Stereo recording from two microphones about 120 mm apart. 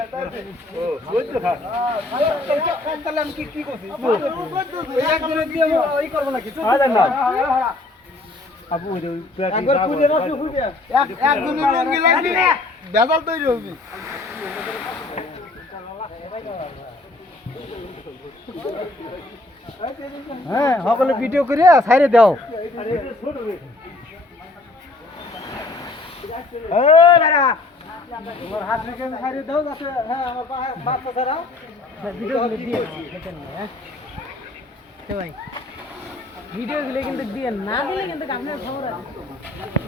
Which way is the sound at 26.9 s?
40° left (ahead or behind).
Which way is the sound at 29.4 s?
45° left (ahead or behind).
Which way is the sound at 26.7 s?
60° left (ahead or behind).